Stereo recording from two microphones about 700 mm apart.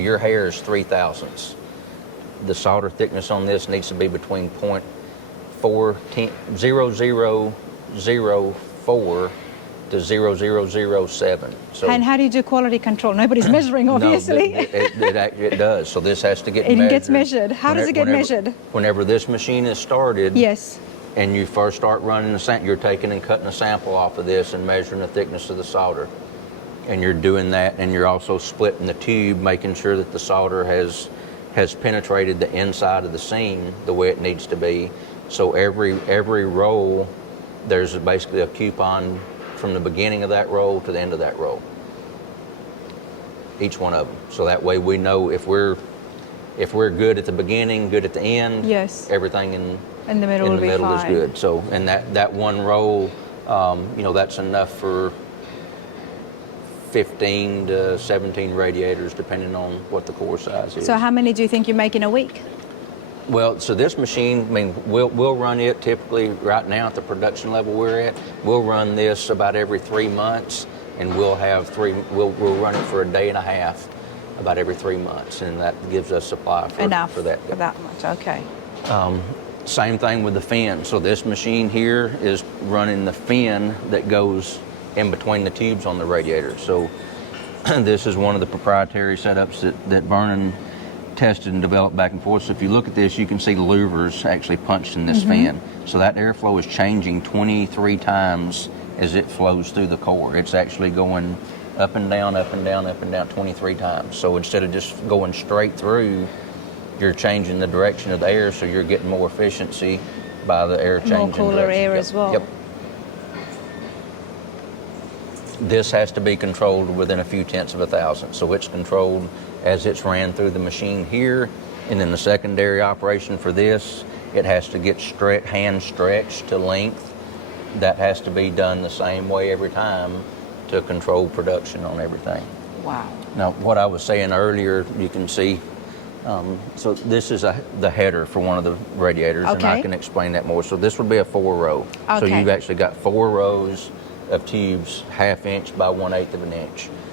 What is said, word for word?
Your hair is three thousandths. The solder thickness on this needs to be between point four, zero zero zero four to zero zero zero seven. So, and how do you do quality control? Nobody's measuring, obviously. No, it, it, it, it does. So this has to get it measured. It gets measured. How whenever, does it get whenever, measured? Whenever this machine is started, yes, and you first start running the sample, you're taking and cutting a sample off of this and measuring the thickness of the solder. And you're doing that, and you're also splitting the tube, making sure that the solder has has penetrated the inside of the seam the way it needs to be. So every every roll, there's basically a coupon from the beginning of that roll to the end of that roll. Each one of them. So that way we know if we're if we're good at the beginning, good at the end. Yes. Everything in in the middle, in the middle is good. So and that that one roll, um, you know, that's enough for fifteen to seventeen radiators, depending on what the core size is. So how many do you think you make in a week? Well, so this machine, I mean, we'll, we'll run it typically right now at the production level we're at. We'll run this about every three months, and we'll have three, we'll, we'll run it for a day and a half about every three months, and that gives us supply for, Enough for that. For that much, okay. Um, same thing with the fin. So this machine here is running the fin that goes in between the tubes on the radiator. So this is one of the proprietary setups that, that Vernon tested and developed back and forth. So if you look at this, you can see louvers actually punched in this mm-hmm. fan. So that airflow is changing twenty-three times as it flows through the core. It's actually going up and down, up and down, up and down twenty-three times. So instead of just going straight through, you're changing the direction of the air, so you're getting more efficiency by the air changing. More cooler direction. air yep. as well. Yep. This has to be controlled within a few tenths of a thousand. So it's controlled as it's ran through the machine here, and then the secondary operation for this, it has to get stretch, hand stretched to length. That has to be done the same way every time to control production on everything. Wow. Now, what I was saying earlier, you can see, um, so this is a, the header for one of the radiators, okay. and I can explain that more. So this would be a four row. Okay. So you've actually got four rows of tubes, half inch by one eighth of an inch.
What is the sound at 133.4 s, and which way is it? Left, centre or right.
A man's voice, right.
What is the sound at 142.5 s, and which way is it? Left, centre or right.
Speech, right.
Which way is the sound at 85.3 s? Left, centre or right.
Right.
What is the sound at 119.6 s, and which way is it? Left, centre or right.
Speech, right.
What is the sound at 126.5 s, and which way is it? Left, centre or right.
Speech, right.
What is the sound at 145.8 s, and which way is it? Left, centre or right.
Speech, right.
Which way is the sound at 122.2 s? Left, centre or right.
Right.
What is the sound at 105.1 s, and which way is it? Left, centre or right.
Speech, right.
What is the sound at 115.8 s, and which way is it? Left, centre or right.
Speech, right.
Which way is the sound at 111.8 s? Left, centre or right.
Left.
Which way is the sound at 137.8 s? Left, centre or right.
Right.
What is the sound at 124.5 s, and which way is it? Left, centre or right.
Speech, right.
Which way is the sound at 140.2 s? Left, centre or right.
Right.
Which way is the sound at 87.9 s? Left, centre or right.
Right.